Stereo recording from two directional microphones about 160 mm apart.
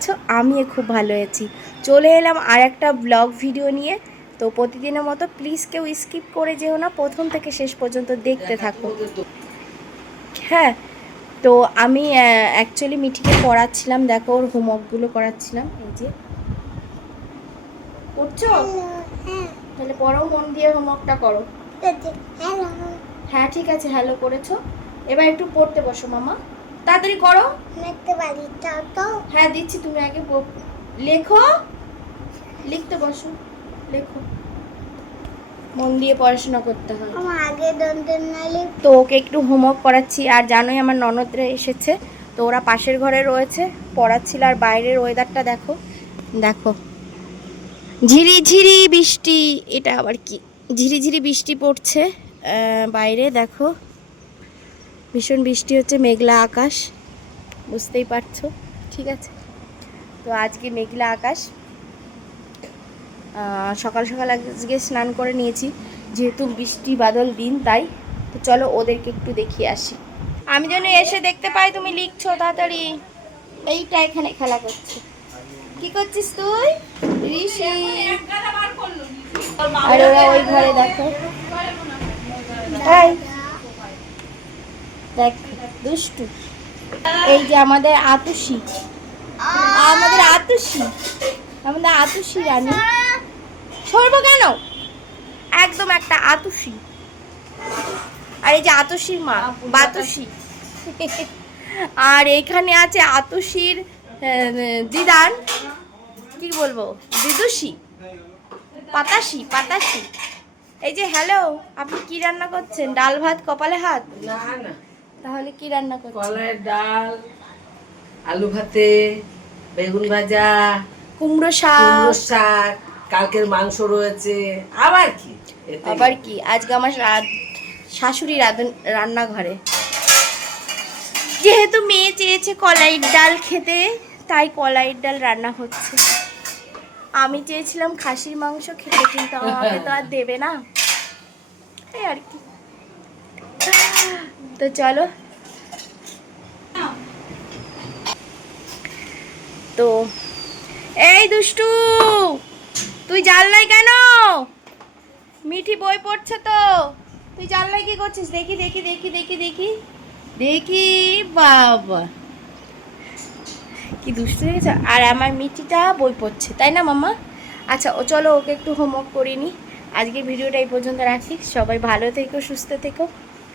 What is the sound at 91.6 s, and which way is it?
A woman's voice, 35° right (ahead or behind).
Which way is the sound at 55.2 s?
90° left.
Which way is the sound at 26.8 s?
90° left.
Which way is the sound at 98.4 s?
20° left (ahead or behind).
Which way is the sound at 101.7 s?
15° left (ahead or behind).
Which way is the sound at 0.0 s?
15° left (ahead or behind).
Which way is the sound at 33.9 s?
90° left.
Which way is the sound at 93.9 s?
25° right (ahead or behind).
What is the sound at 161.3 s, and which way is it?
A woman's voice, 50° right (ahead or behind).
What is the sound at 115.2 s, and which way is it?
Speech, 15° left (ahead or behind).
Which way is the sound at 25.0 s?
90° left.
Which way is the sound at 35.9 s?
90° left.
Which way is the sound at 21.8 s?
Centre (ahead or behind).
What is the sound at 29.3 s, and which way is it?
A woman's voice, 90° left.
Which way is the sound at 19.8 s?
90° left.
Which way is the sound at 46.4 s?
90° left.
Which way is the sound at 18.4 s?
90° left.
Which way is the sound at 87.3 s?
30° right (ahead or behind).